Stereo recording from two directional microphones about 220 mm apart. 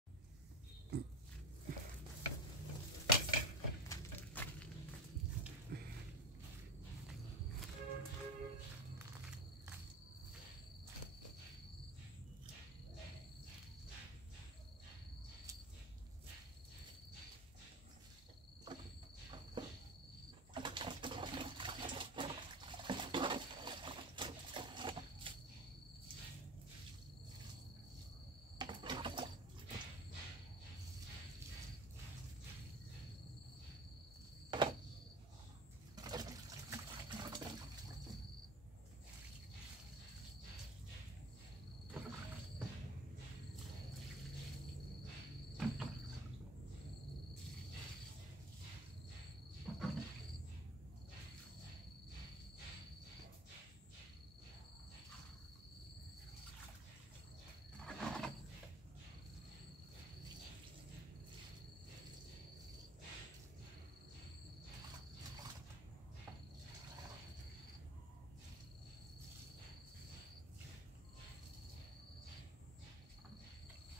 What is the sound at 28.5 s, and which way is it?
Cricket, 20° right (ahead or behind).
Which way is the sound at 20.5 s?
20° right (ahead or behind).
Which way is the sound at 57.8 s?
Centre (ahead or behind).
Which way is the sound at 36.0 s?
15° right (ahead or behind).